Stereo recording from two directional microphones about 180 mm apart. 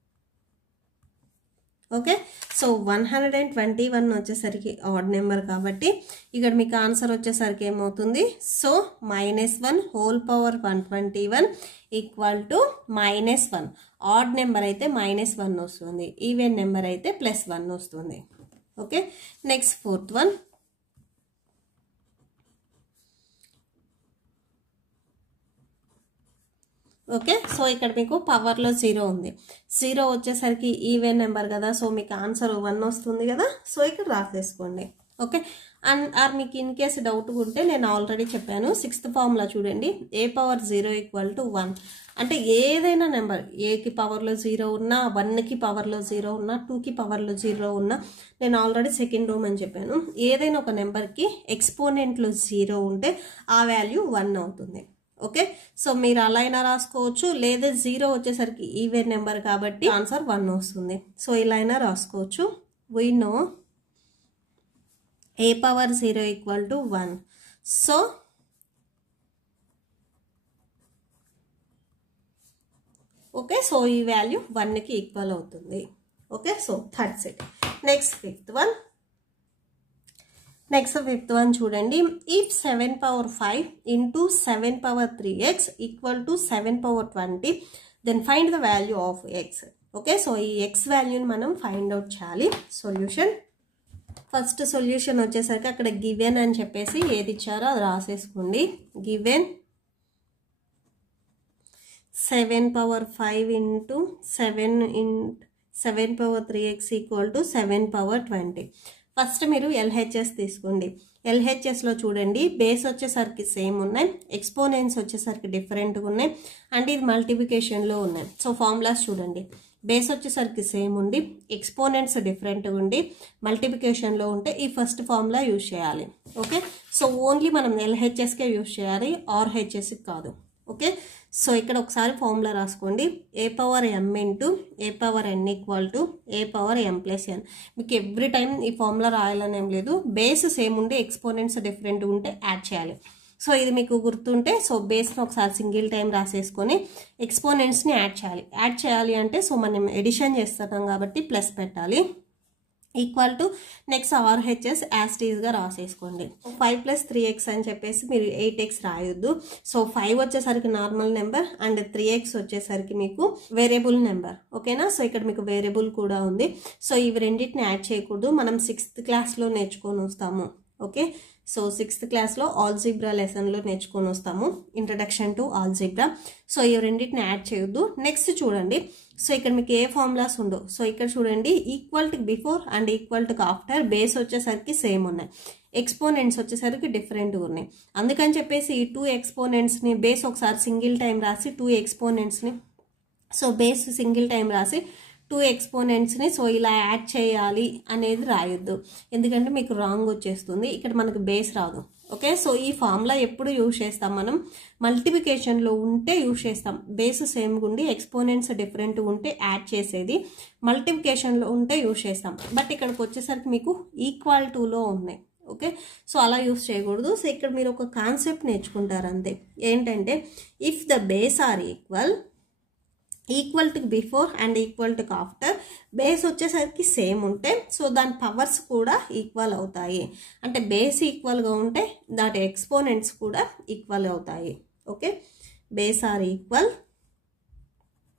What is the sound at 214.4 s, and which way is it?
A woman's voice, 35° right (ahead or behind).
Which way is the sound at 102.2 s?
45° right (ahead or behind).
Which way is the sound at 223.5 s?
50° right (ahead or behind).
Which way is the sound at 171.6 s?
35° right (ahead or behind).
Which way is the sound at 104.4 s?
40° right (ahead or behind).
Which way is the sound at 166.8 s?
35° right (ahead or behind).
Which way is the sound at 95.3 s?
40° right (ahead or behind).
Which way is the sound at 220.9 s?
45° right (ahead or behind).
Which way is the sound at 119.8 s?
35° right (ahead or behind).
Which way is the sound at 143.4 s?
40° right (ahead or behind).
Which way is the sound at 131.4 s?
40° right (ahead or behind).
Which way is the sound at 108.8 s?
30° right (ahead or behind).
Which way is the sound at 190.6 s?
40° right (ahead or behind).